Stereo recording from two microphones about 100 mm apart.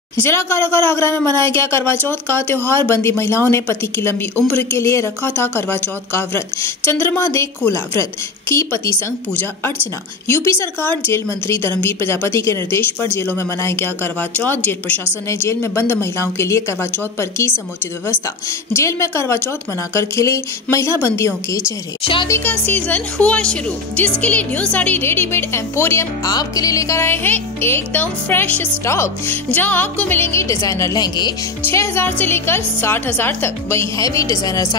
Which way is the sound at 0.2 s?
25° left (ahead or behind).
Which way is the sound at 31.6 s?
25° left (ahead or behind).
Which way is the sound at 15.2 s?
25° left (ahead or behind).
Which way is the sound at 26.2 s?
40° left (ahead or behind).